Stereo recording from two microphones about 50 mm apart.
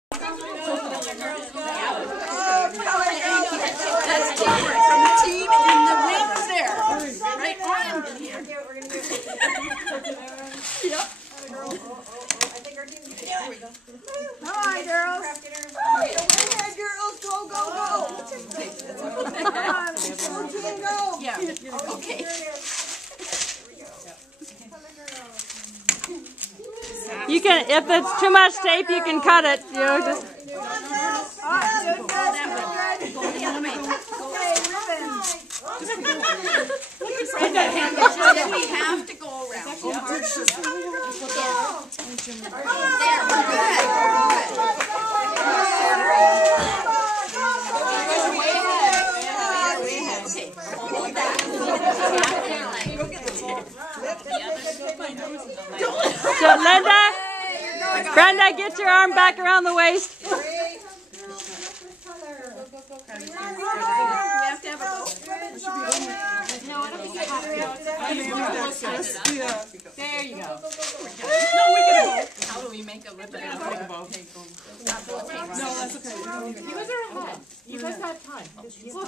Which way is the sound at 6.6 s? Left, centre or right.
Centre.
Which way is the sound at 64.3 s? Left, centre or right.
Centre.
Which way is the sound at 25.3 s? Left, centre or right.
Centre.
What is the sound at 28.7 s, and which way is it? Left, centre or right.
Speech, centre.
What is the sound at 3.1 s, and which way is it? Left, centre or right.
Chatter, centre.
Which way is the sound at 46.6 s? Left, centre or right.
Centre.